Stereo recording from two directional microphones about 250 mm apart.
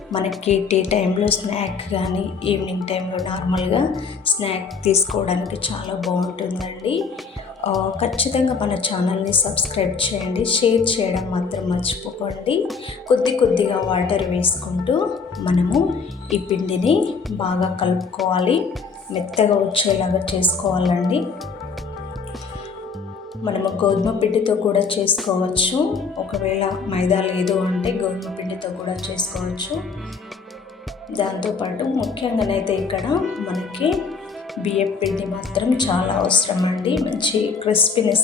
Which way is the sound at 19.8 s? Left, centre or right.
Left.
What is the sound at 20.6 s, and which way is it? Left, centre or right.
Speech, centre.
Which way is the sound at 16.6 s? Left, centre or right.
Left.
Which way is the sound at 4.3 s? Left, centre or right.
Left.